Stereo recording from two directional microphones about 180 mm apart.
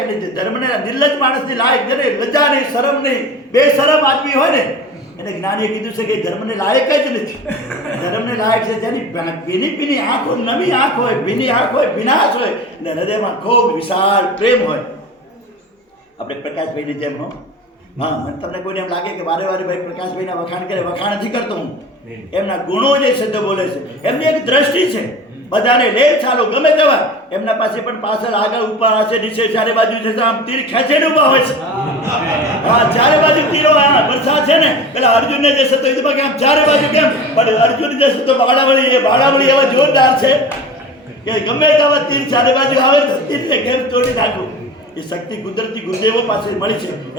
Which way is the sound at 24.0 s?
30° left (ahead or behind).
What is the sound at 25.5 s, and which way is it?
A man's voice, 30° left (ahead or behind).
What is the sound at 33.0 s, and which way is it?
A man's voice, 30° left (ahead or behind).